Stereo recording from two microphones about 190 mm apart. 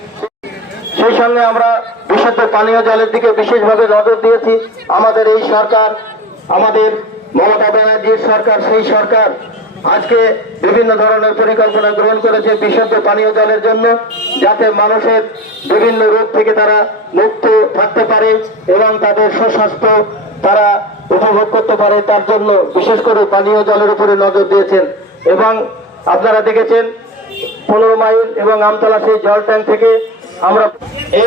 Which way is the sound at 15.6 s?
55° left (ahead or behind).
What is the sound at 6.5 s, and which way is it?
A man's voice, 35° left (ahead or behind).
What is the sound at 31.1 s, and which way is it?
Speech, 45° right (ahead or behind).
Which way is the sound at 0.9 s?
10° right (ahead or behind).